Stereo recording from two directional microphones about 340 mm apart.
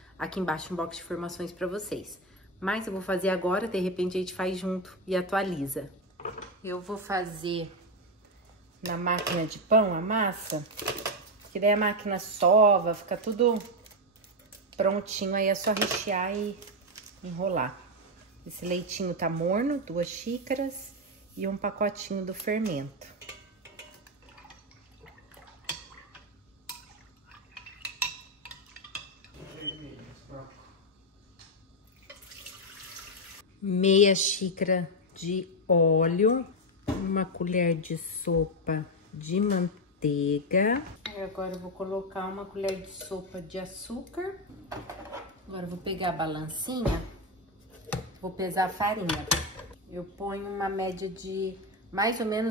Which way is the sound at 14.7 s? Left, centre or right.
Centre.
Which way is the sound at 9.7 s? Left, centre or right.
Right.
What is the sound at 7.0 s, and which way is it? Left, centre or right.
A woman's voice, centre.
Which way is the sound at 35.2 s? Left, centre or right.
Left.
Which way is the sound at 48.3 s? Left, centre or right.
Centre.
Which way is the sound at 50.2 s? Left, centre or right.
Centre.